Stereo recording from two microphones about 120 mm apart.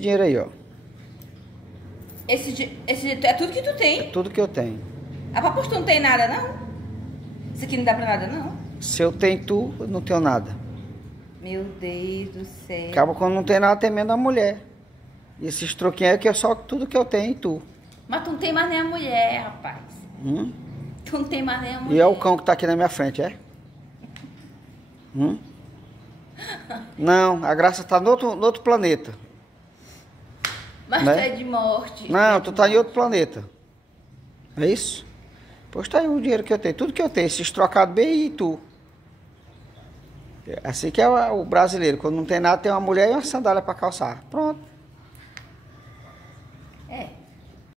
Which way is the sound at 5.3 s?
45° left (ahead or behind).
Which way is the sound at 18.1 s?
45° left (ahead or behind).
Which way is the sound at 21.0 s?
45° left (ahead or behind).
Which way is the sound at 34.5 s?
Centre (ahead or behind).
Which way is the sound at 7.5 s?
40° left (ahead or behind).